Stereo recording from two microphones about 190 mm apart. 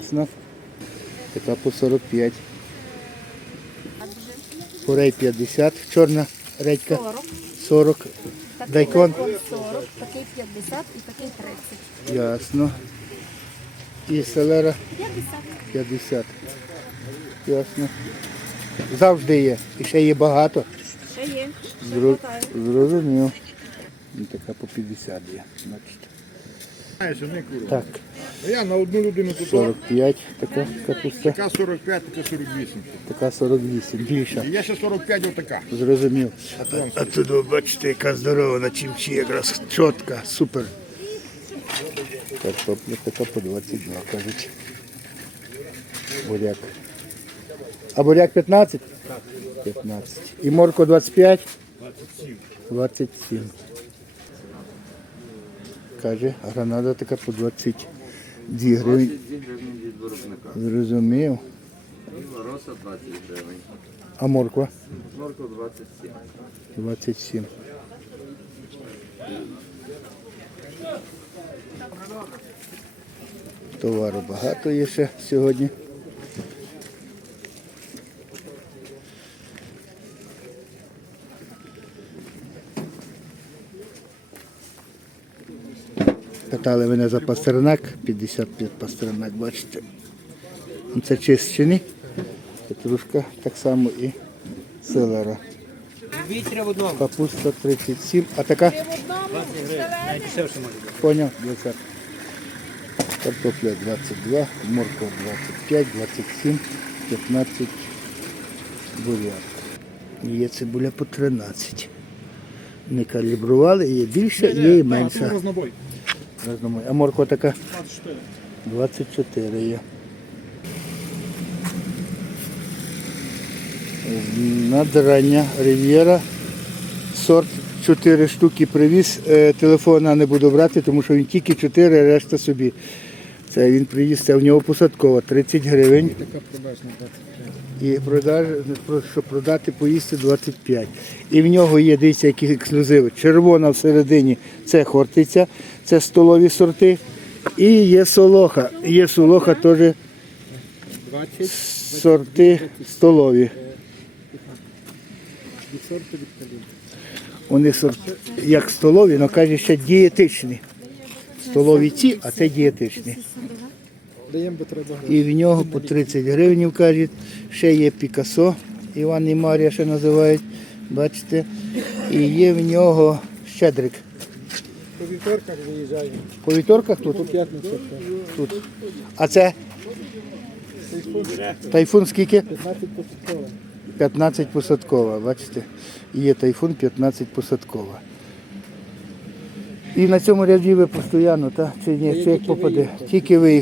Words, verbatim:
Така по сорок п'ять. Порей п'ятдесят. Чорна редька сорок. Дайкон сорок, такий п'ятдесят і такий тридцять. Ясно. І селера п'ятдесят. Ясно. Завжди є. І ще є багато. Ще є. Зру... Зрозумів. І така по п'ятдесят є. Так. Я на одну людину тут. сорок п'ять така капуста. Така сорок п'ять, така сорок вісім. Така сорок вісім, більша. І є ще сорок п'ять отака. Зрозумів. А, а тут, бачите, яка здорова, на чимчі якраз чітка, супер. Картопля така по двадцять два, кажуть. Буряк. А буряк п'ятнадцять? Так. п'ятнадцять. І морква двадцять п'ять? двадцять сім. двадцять сім. Каже, гранада така по двадцять дві гривень. двадцять дві гривень від виробника. Зрозумів. Роса двадцять гривень. А морква? Морква двадцять сім. двадцять сім. Товару багато є ще сьогодні. Питали мене за пастернак, п'ятдесят п'ять пастернак, бачите. Це чищений, петрушка, так само і селера. Капуста тридцять сім, а така? двадцять гривень, поняв, двадцять. Картопля двадцять два, морква двадцять п'ять, двадцять сім, п'ятнадцять, буряк. Є цибуля по тринадцять. Не калібрували, є більше, є і менше. А морква така? двадцять чотири є. Надрання Рив'єра. Сорт чотири штуки привіз. Телефона не буду брати, тому що він тільки чотири, решта собі. Це він привіз, це в нього посадкова, тридцять гривень. І продаж, щоб продати, поїсти двадцять п'ять. І в нього є, дивіться, які ексклюзиви. Червона всередині – це хортиця, це столові сорти. І є солоха. Є солоха теж сорти столові. Вони сорти, як столові, але каже, ще дієтичні. Столові ці, а це дієтичні. І в нього по тридцять гривень, кажуть. Ще є Пікасо, Іван і Марія ще називають, бачите. І є в нього щедрик. По вівторках виїжджає. По вівторках тут? По п'ятницях. Тут. А це? Тайфун. Тайфун скільки? п'ятнадцять посадкова. п'ятнадцять посадкова, бачите. Є тайфун п'ятнадцять посадкова. І на цьому ряді ви постійно, так? Чи ні, чи як попаде? Тільки ви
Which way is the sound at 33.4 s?
10° right (ahead or behind).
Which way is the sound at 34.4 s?
60° left (ahead or behind).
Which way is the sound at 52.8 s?
10° right (ahead or behind).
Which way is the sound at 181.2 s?
20° right (ahead or behind).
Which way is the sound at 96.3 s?
40° left (ahead or behind).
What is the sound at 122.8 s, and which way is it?
Vehicle, 75° left (ahead or behind).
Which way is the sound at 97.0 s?
10° right (ahead or behind).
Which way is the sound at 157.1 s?
10° left (ahead or behind).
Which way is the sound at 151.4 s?
5° left (ahead or behind).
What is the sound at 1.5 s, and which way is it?
Speech, centre (ahead or behind).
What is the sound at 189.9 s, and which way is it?
Speech, 5° right (ahead or behind).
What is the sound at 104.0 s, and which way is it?
Speech, 75° left (ahead or behind).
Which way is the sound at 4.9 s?
5° right (ahead or behind).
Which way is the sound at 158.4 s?
10° left (ahead or behind).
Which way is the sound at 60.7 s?
5° left (ahead or behind).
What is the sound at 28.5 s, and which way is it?
Speech, 60° left (ahead or behind).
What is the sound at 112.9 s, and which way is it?
Speech, 10° left (ahead or behind).